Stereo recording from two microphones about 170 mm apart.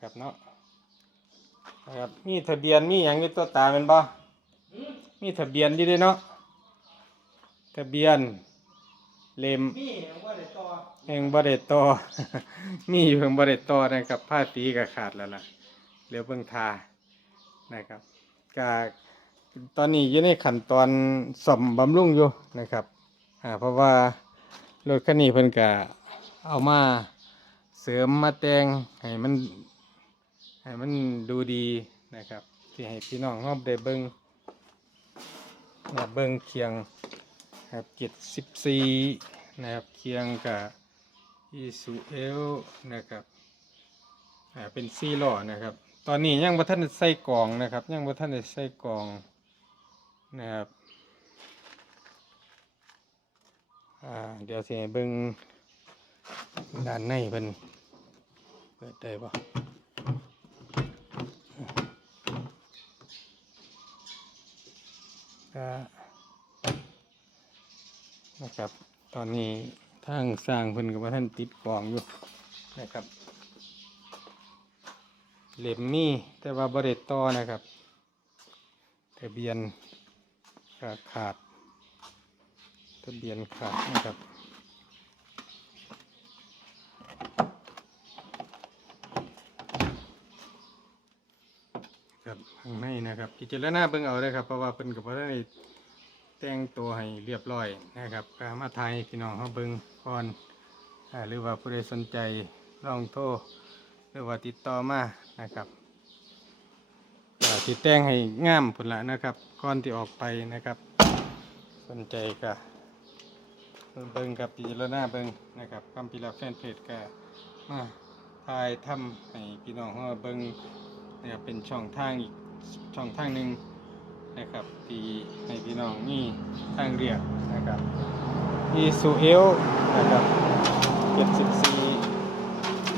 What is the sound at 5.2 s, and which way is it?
Speech, 10° left (ahead or behind).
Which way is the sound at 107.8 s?
25° right (ahead or behind).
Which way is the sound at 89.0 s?
5° right (ahead or behind).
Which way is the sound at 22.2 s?
20° left (ahead or behind).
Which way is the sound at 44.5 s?
Centre (ahead or behind).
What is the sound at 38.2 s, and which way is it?
Speech, centre (ahead or behind).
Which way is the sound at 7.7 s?
10° left (ahead or behind).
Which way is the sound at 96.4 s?
10° left (ahead or behind).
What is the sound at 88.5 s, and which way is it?
Wood, 5° right (ahead or behind).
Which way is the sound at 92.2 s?
15° right (ahead or behind).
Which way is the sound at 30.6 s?
15° left (ahead or behind).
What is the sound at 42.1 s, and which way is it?
Speech, centre (ahead or behind).